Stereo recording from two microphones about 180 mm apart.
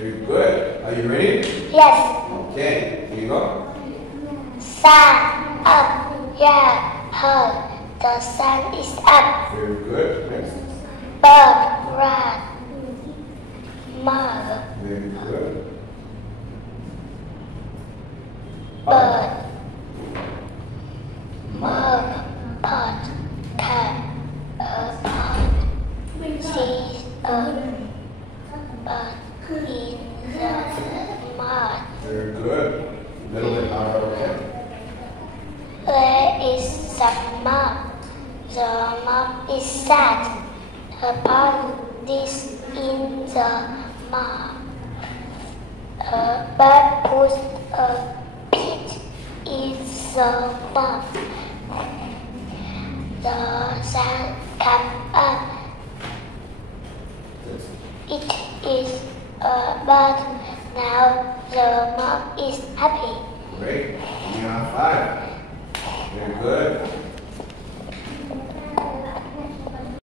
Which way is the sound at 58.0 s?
30° left (ahead or behind).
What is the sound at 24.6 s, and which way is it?
Music, 30° left (ahead or behind).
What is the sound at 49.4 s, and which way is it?
Child singing, 30° left (ahead or behind).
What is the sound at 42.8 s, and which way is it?
Child singing, 30° left (ahead or behind).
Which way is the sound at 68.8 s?
25° left (ahead or behind).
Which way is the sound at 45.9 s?
25° left (ahead or behind).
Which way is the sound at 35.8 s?
30° left (ahead or behind).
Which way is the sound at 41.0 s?
30° left (ahead or behind).